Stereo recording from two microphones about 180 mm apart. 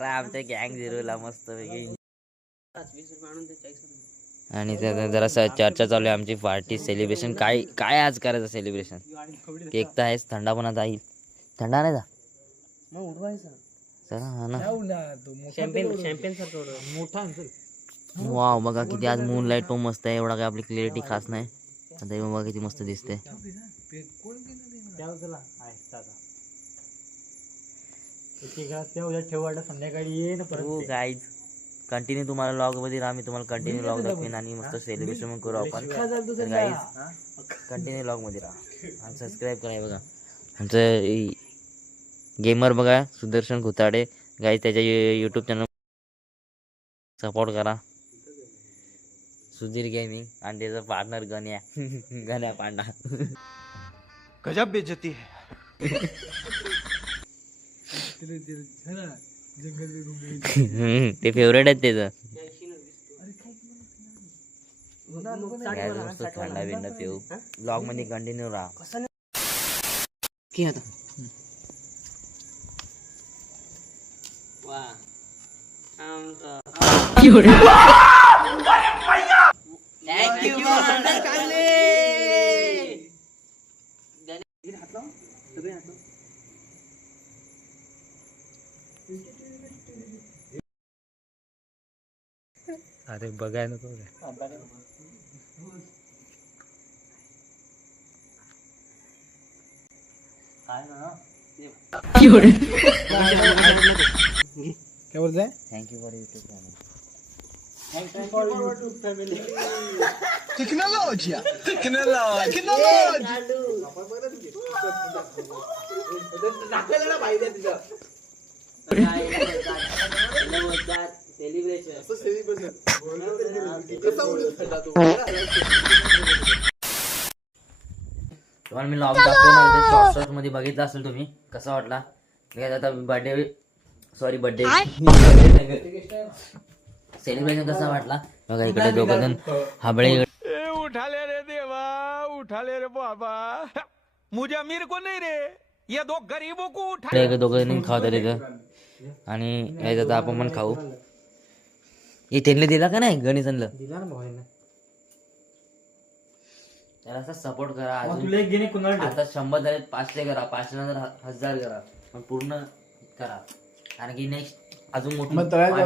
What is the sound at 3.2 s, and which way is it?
A man's voice, centre (ahead or behind).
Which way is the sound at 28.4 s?
5° right (ahead or behind).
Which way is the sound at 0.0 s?
5° left (ahead or behind).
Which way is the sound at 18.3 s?
10° right (ahead or behind).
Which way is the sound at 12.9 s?
40° left (ahead or behind).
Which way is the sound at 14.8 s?
65° left (ahead or behind).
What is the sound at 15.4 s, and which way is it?
Speech, 45° left (ahead or behind).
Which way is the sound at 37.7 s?
15° left (ahead or behind).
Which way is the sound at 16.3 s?
5° left (ahead or behind).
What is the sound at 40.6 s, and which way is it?
Speech, centre (ahead or behind).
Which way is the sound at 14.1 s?
5° right (ahead or behind).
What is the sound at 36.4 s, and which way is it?
Cricket, 15° left (ahead or behind).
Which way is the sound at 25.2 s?
15° left (ahead or behind).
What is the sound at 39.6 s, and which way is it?
Speech, 35° left (ahead or behind).